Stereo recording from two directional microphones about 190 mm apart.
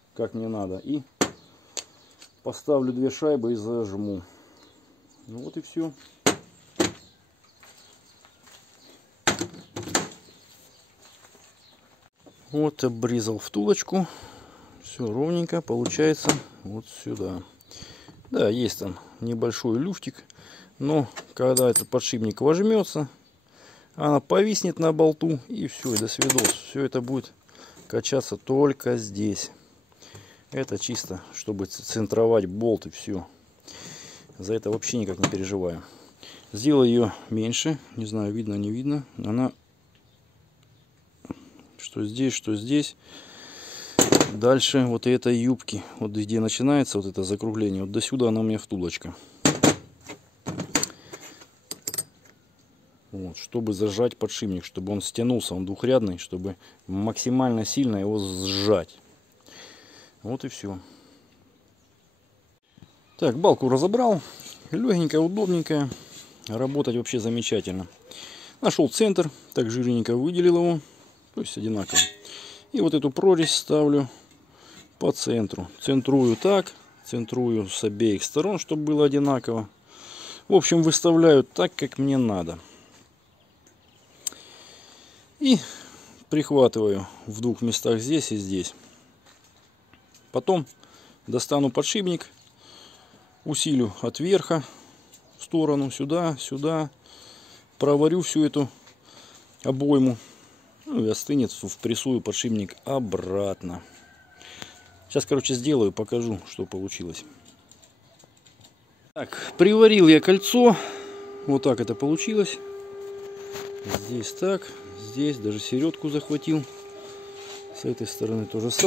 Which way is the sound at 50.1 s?
35° right (ahead or behind).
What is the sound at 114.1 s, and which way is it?
Speech, centre (ahead or behind).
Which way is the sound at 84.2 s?
10° right (ahead or behind).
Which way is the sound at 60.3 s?
Centre (ahead or behind).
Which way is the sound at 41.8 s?
Centre (ahead or behind).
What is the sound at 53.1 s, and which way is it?
Speech, 10° right (ahead or behind).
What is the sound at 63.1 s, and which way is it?
Speech, 5° right (ahead or behind).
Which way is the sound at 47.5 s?
Centre (ahead or behind).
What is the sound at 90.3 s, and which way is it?
Speech, centre (ahead or behind).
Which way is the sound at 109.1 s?
5° right (ahead or behind).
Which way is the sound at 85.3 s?
Centre (ahead or behind).